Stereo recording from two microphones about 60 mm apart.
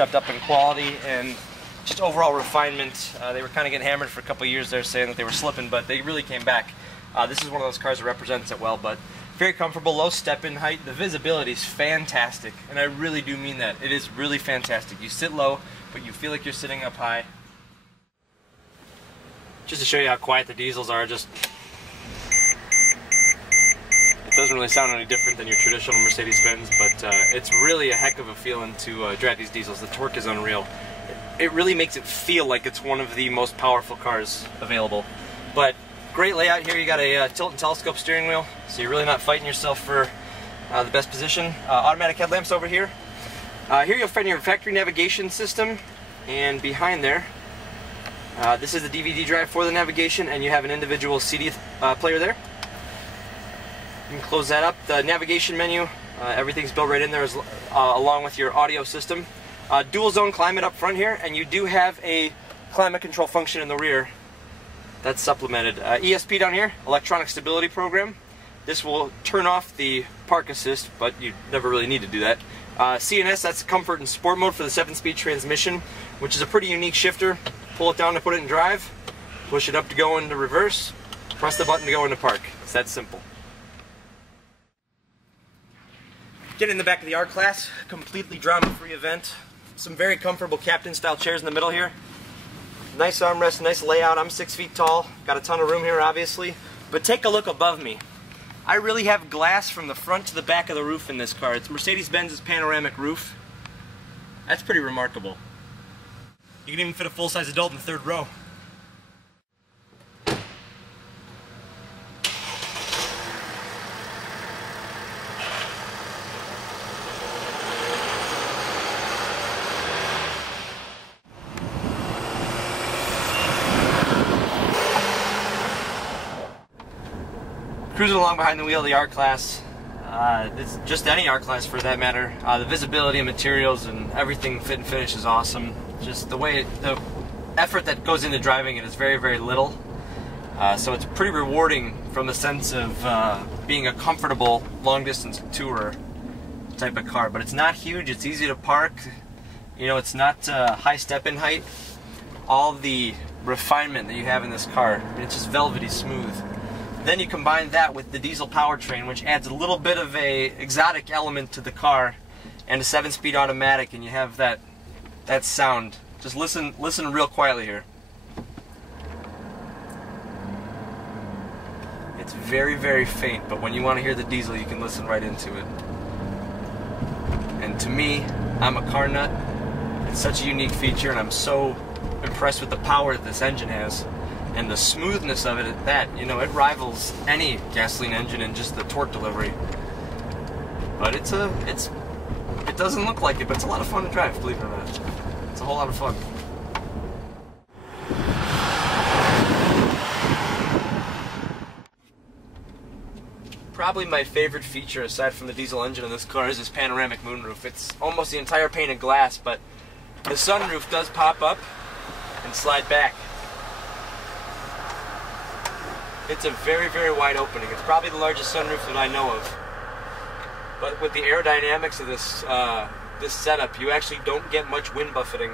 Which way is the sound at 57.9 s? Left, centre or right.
Centre.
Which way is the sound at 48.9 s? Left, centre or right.
Centre.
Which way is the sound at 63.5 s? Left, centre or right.
Centre.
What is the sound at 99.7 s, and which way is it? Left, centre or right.
Speech, centre.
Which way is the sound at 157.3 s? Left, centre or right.
Centre.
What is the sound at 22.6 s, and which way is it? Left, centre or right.
Beep, centre.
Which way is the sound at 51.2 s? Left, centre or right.
Centre.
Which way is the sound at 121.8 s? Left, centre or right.
Centre.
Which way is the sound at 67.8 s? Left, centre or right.
Centre.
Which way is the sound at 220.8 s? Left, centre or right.
Centre.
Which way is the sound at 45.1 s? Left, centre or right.
Centre.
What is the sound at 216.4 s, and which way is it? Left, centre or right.
Speech, centre.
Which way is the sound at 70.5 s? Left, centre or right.
Centre.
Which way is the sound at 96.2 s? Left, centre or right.
Centre.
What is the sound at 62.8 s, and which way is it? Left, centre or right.
Speech, left.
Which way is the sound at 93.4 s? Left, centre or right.
Centre.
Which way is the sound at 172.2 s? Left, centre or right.
Centre.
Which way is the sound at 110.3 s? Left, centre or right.
Centre.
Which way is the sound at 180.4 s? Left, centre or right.
Centre.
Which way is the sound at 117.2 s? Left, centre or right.
Centre.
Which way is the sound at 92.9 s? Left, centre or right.
Centre.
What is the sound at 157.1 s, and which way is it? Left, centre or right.
Speech, centre.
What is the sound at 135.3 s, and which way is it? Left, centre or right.
Speech, centre.